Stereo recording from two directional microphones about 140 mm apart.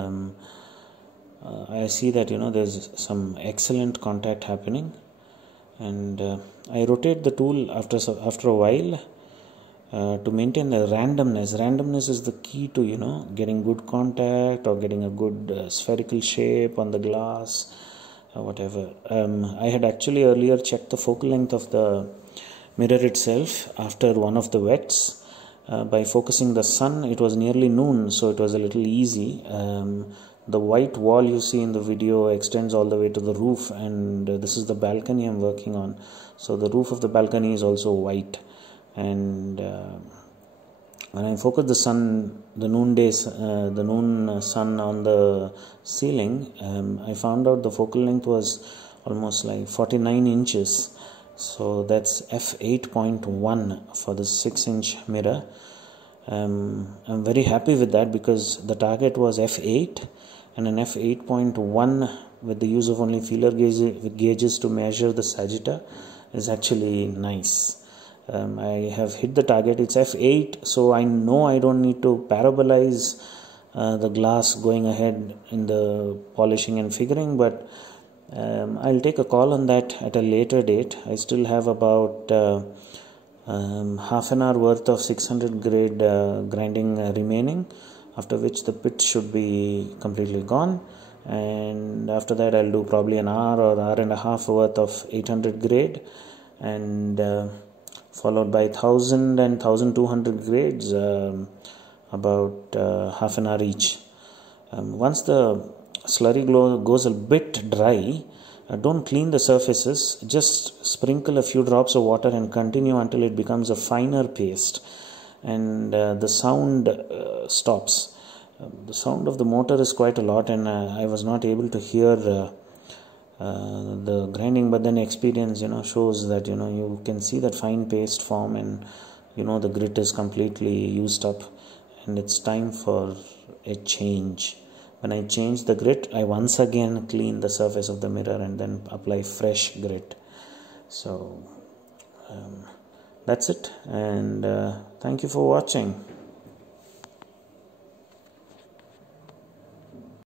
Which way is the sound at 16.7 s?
35° right (ahead or behind).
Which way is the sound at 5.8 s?
30° right (ahead or behind).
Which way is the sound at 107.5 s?
30° right (ahead or behind).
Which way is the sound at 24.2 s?
40° right (ahead or behind).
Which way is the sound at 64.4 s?
30° right (ahead or behind).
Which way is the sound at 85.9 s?
30° right (ahead or behind).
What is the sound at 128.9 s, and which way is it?
Speech, 30° right (ahead or behind).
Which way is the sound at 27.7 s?
20° right (ahead or behind).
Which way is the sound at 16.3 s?
50° right (ahead or behind).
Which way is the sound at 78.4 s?
30° right (ahead or behind).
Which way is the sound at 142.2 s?
30° right (ahead or behind).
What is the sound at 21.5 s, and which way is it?
Speech, 35° right (ahead or behind).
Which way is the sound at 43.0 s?
30° right (ahead or behind).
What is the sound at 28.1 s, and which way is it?
Speech, 35° right (ahead or behind).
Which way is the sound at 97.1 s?
25° right (ahead or behind).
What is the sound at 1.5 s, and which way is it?
A man's voice, 40° right (ahead or behind).